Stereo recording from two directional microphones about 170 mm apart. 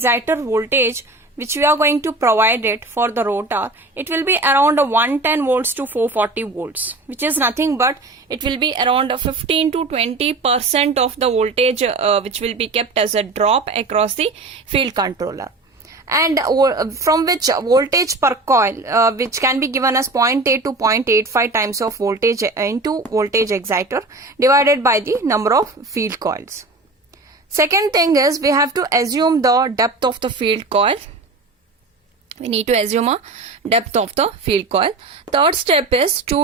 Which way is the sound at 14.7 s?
25° right (ahead or behind).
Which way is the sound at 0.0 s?
15° right (ahead or behind).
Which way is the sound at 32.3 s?
35° right (ahead or behind).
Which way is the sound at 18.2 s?
15° right (ahead or behind).